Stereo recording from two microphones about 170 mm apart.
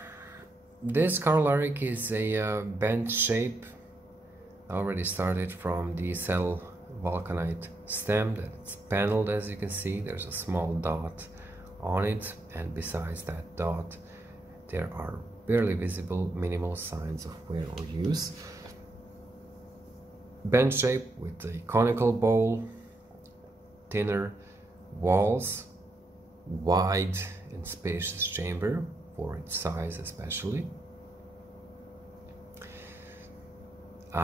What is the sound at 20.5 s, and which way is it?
Speech, 15° right (ahead or behind).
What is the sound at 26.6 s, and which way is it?
Speech, 20° right (ahead or behind).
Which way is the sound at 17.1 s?
20° right (ahead or behind).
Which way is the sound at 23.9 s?
15° right (ahead or behind).